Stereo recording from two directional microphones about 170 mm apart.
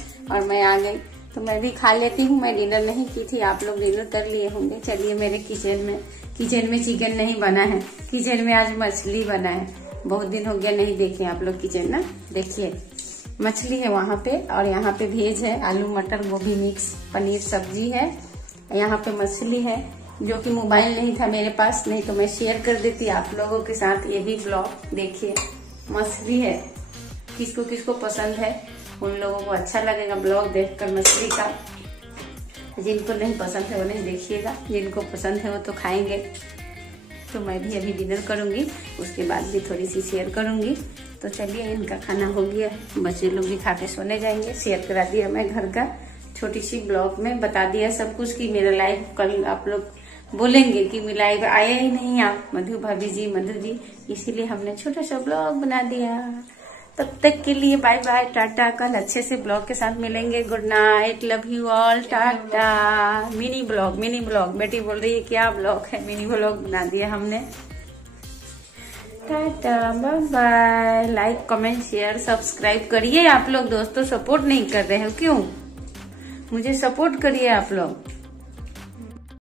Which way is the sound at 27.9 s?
20° right (ahead or behind).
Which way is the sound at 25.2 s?
10° right (ahead or behind).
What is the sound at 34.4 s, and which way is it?
Speech, centre (ahead or behind).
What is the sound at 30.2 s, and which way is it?
Speech, centre (ahead or behind).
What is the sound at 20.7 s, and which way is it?
A woman's voice, 20° left (ahead or behind).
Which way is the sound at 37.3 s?
5° left (ahead or behind).